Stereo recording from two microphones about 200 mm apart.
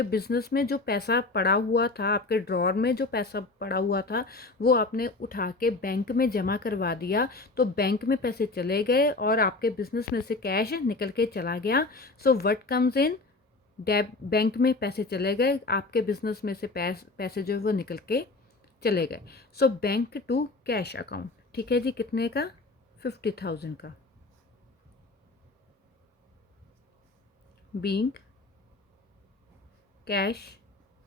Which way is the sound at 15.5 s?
50° left (ahead or behind).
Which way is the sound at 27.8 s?
50° left (ahead or behind).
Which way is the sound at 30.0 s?
55° left (ahead or behind).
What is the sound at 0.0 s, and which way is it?
Speech, 50° left (ahead or behind).